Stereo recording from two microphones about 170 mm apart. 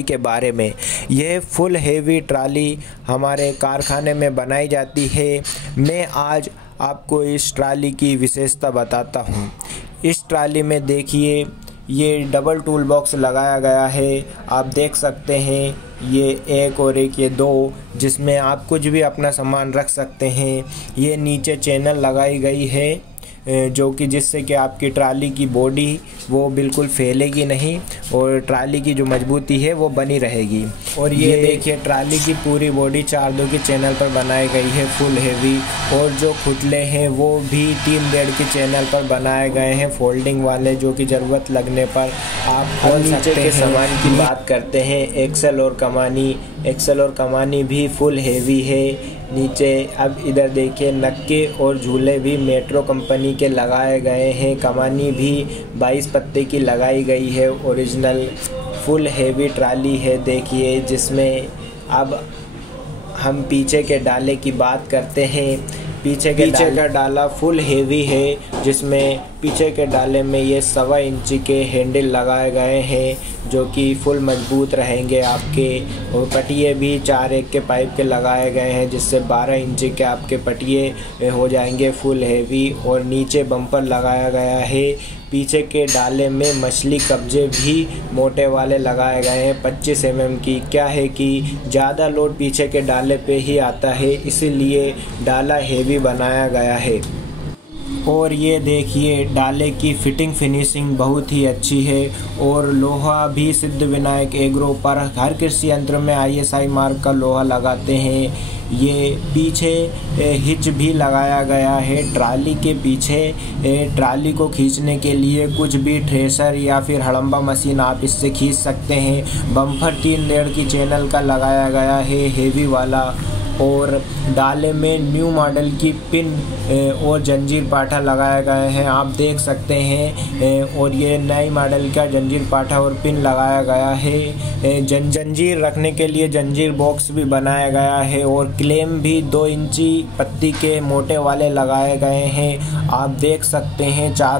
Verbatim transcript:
के बारे में। यह फुल हेवी ट्राली हमारे कारखाने में बनाई जाती है। मैं आज आपको इस ट्राली की विशेषता बताता हूँ। इस ट्राली में देखिए ये डबल टूल बॉक्स लगाया गया है। आप देख सकते हैं ये एक और एक ये दो, जिसमें आप कुछ भी अपना सामान रख सकते हैं। ये नीचे चैनल लगाई गई है जो कि जिससे कि आपकी ट्राली की बॉडी वो बिल्कुल फैलेगी नहीं और ट्राली की जो मजबूती है वो बनी रहेगी। और ये, ये देखिए ट्राली की पूरी बॉडी चार दो के चैनल पर बनाई गई है फुल हेवी, और जो खुटले हैं वो भी तीन डेढ़ के चैनल पर बनाए गए हैं फोल्डिंग वाले, जो कि ज़रूरत लगने पर आप खोल सकते हैं। सामान की बात करते हैं, एक्सल और कमानी। एक्सल और कमानी भी फुल हेवी है। नीचे अब इधर देखिए नक्के और झूले भी मेट्रो कंपनी के लगाए गए हैं। कमानी भी बाईस पत्ते की लगाई गई है। ओरिजिनल फुल हेवी ट्राली है देखिए, जिसमें अब हम पीछे के डाले की बात करते हैं। पीछे के पीछे का डाला फुल हेवी है, जिसमें पीछे के डाले में ये सवा इंची के हैंडल लगाए गए हैं जो कि फुल मजबूत रहेंगे आपके। और पटिए भी चार एक के पाइप के लगाए गए हैं, जिससे बारह इंची के आपके पटिए हो जाएंगे फुल हेवी। और नीचे बम्पर लगाया गया है। पीछे के डाले में मछली कब्जे भी मोटे वाले लगाए गए हैं पच्चीस एम एम की। क्या है कि ज़्यादा लोड पीछे के डाले पे ही आता है, इसीलिए डाला हेवी बनाया गया है। और ये देखिए डाले की फिटिंग फिनिशिंग बहुत ही अच्छी है। और लोहा भी सिद्ध विनायक एग्रो पर हर कृषि यंत्र में आई एस आई मार्क का लोहा लगाते हैं। ये पीछे हिच भी लगाया गया है। ट्राली के पीछे ट्राली को खींचने के लिए कुछ भी थ्रेशर या फिर हड़म्बा मशीन आप इससे खींच सकते हैं। बम्पर तीन डेढ़ की चैनल का लगाया गया है हेवी वाला। और डाले में न्यू मॉडल की पिन और जंजीर पाठा लगाए गए हैं, आप देख सकते हैं। और ये नई मॉडल का जंजीर पाठा और पिन लगाया गया है। जं जंजीर रखने के लिए जंजीर बॉक्स भी बनाया गया है। और क्लेम भी दो इंची पत्ती के मोटे वाले लगाए गए हैं, आप देख सकते हैं। चार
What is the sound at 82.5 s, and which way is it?
Speech, 40° left (ahead or behind).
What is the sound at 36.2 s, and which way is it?
A man's voice, 55° left (ahead or behind).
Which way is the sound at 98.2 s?
40° left (ahead or behind).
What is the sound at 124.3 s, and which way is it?
Speech, 30° left (ahead or behind).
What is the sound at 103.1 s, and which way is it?
Speech, 40° left (ahead or behind).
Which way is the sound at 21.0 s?
65° left (ahead or behind).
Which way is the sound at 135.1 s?
55° left (ahead or behind).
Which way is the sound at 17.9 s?
65° left (ahead or behind).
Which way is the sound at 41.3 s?
50° left (ahead or behind).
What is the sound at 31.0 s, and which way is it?
A man's voice, 55° left (ahead or behind).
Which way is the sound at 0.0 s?
70° left (ahead or behind).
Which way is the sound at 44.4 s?
35° left (ahead or behind).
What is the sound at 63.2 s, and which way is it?
Speech, 40° left (ahead or behind).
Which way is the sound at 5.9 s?
70° left (ahead or behind).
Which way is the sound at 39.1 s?
50° left (ahead or behind).